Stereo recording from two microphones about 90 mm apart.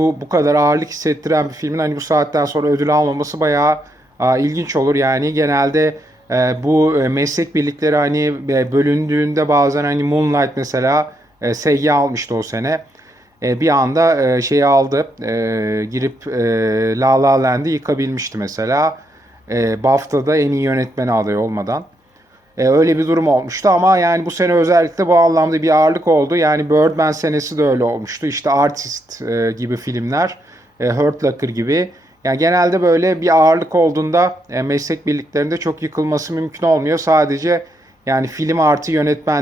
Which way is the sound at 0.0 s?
35° right (ahead or behind).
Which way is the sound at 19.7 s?
35° right (ahead or behind).